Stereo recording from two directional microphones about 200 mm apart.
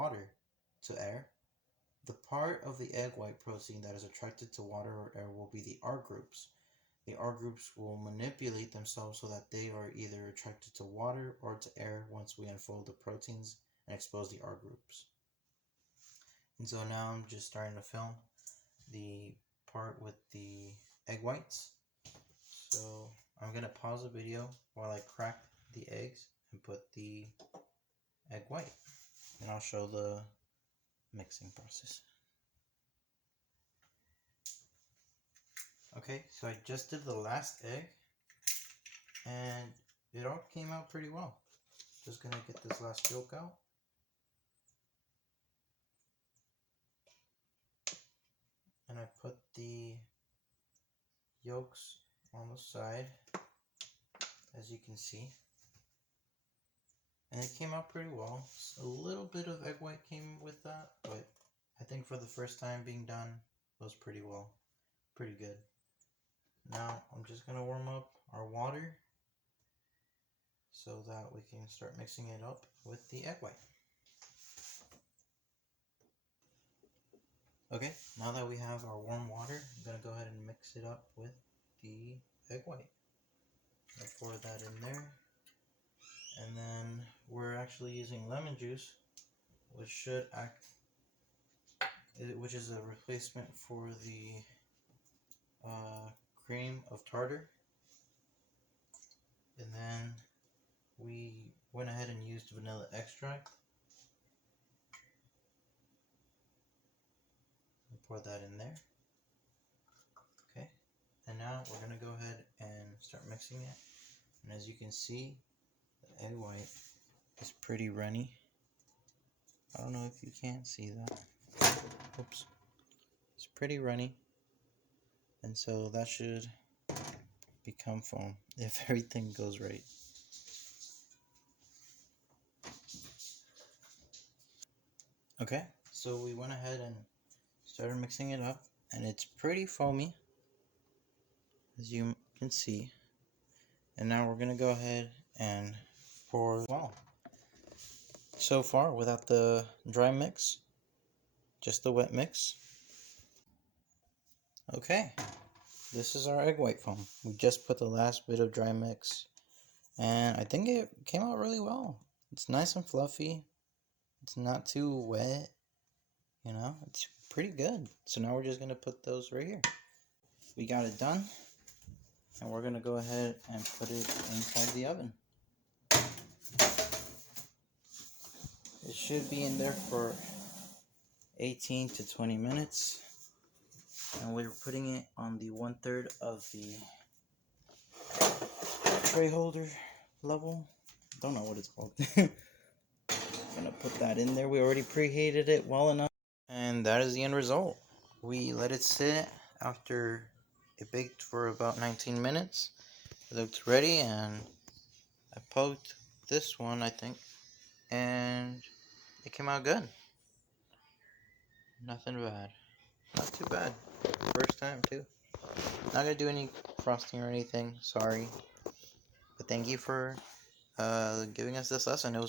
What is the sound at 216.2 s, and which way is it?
Speech, 20° right (ahead or behind).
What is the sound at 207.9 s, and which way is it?
Speech, 5° right (ahead or behind).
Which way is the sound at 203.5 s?
10° left (ahead or behind).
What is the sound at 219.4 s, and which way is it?
Speech, 10° right (ahead or behind).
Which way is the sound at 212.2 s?
Centre (ahead or behind).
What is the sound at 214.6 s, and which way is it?
Speech, 10° right (ahead or behind).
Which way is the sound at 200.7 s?
10° right (ahead or behind).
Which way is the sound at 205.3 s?
20° left (ahead or behind).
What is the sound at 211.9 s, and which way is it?
Speech, 10° left (ahead or behind).